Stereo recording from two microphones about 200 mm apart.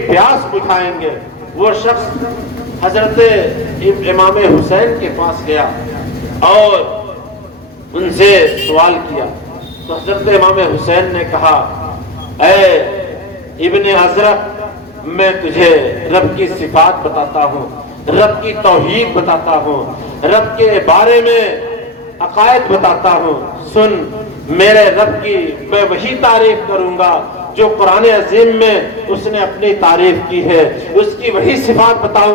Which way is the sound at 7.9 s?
35° left (ahead or behind).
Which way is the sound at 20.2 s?
35° left (ahead or behind).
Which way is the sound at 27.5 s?
35° left (ahead or behind).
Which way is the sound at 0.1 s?
35° left (ahead or behind).